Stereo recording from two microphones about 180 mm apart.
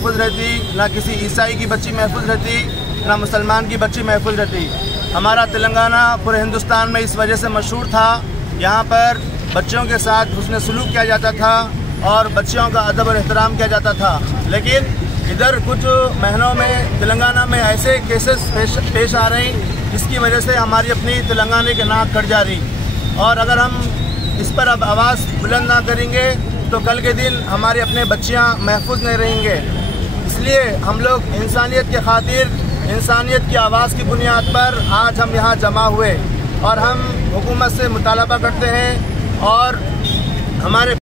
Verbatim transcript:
महफूज रहती, ना किसी ईसाई की बच्ची महफूज रहती, ना मुसलमान की बच्ची महफूज रहती। हमारा तेलंगाना पूरे हिंदुस्तान में इस वजह से मशहूर था, यहाँ पर बच्चों के साथ हुस्न सलूक किया जाता था और बच्चियों का अदब और एहतराम किया जाता था। लेकिन इधर कुछ महीनों में तेलंगाना में ऐसे केसेस पेश, पेश आ रहे हैं जिसकी वजह से हमारी अपनी तेलंगाना की नाक कट जा रही। और अगर हम इस पर अब आवाज़ बुलंद ना करेंगे तो कल के दिन हमारी अपने बच्चियां महफूज नहीं रहेंगे। इसलिए हम लोग इंसानियत के खातिर, इंसानियत की आवाज़ की बुनियाद पर आज हम यहाँ जमा हुए और हम हुकूमत से मुतालबा करते हैं और हमारे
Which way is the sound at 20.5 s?
5° left (ahead or behind).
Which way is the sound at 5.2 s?
5° left (ahead or behind).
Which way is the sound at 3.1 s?
Centre (ahead or behind).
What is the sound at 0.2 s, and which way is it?
Speech, 5° left (ahead or behind).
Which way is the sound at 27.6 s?
5° left (ahead or behind).